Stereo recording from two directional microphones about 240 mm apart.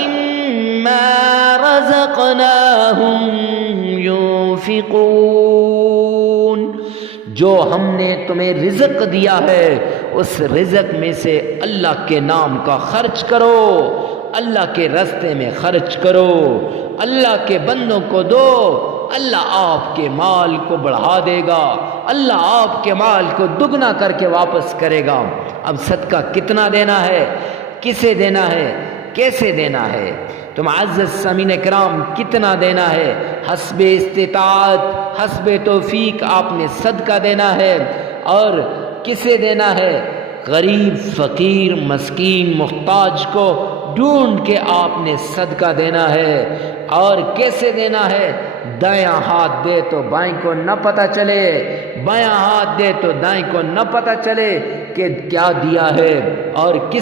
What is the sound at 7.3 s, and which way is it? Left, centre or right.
A man's voice, centre.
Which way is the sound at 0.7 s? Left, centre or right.
Right.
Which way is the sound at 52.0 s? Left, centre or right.
Right.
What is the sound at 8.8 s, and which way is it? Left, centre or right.
A man's voice, right.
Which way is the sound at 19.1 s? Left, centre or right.
Right.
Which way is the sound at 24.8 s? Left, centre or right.
Right.